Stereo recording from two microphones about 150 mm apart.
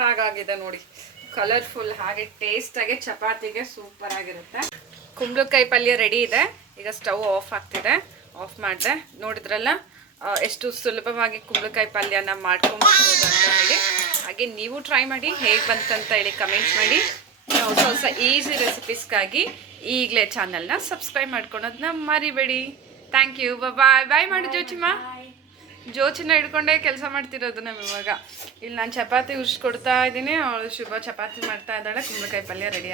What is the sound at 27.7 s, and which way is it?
Speech, 20° right (ahead or behind).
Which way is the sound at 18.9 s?
10° right (ahead or behind).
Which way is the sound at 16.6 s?
90° left.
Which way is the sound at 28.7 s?
5° right (ahead or behind).